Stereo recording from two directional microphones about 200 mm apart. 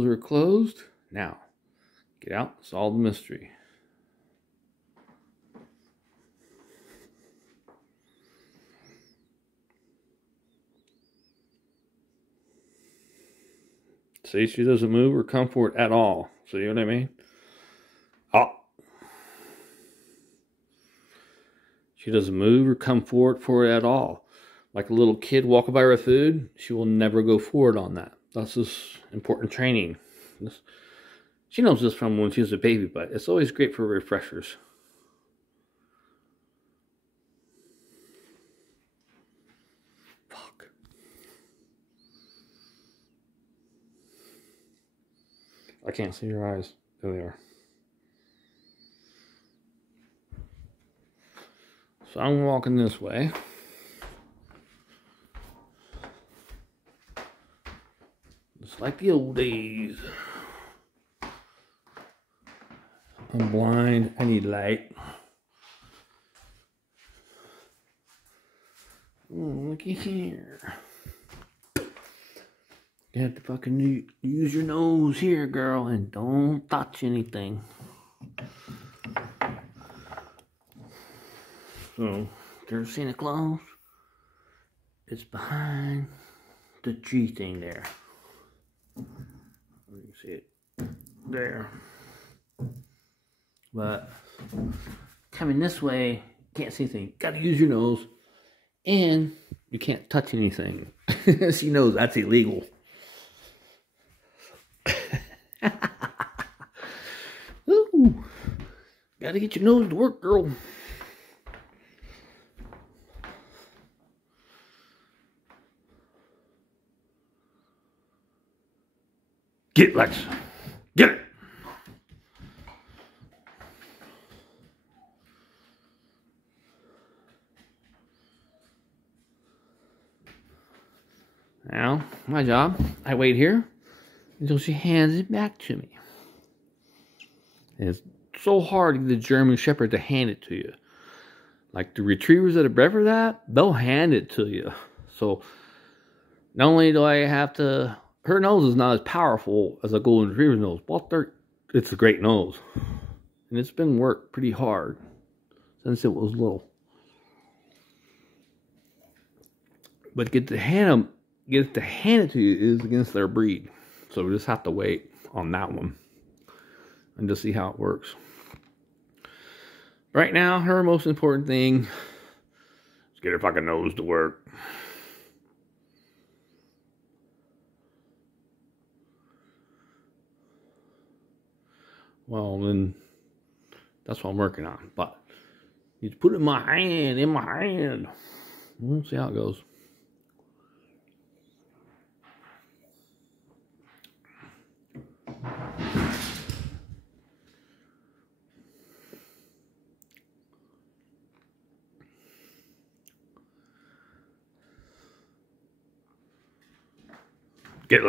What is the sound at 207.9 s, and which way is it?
Speech, 5° left (ahead or behind).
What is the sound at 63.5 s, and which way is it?
Speech, 35° right (ahead or behind).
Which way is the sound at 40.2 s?
Centre (ahead or behind).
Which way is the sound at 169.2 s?
Centre (ahead or behind).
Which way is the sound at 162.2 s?
20° left (ahead or behind).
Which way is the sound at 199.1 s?
5° right (ahead or behind).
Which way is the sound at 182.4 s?
15° right (ahead or behind).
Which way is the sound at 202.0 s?
Centre (ahead or behind).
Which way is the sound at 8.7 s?
10° right (ahead or behind).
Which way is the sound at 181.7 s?
5° right (ahead or behind).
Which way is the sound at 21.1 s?
5° right (ahead or behind).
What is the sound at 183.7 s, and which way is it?
Speech, 5° right (ahead or behind).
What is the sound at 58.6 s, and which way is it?
Speech, 10° right (ahead or behind).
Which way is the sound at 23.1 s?
5° right (ahead or behind).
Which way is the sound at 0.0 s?
Centre (ahead or behind).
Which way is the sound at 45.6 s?
5° right (ahead or behind).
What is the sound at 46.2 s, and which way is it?
Speech, 5° right (ahead or behind).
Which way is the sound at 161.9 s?
5° left (ahead or behind).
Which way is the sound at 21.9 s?
5° right (ahead or behind).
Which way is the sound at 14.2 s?
5° right (ahead or behind).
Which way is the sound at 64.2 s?
15° right (ahead or behind).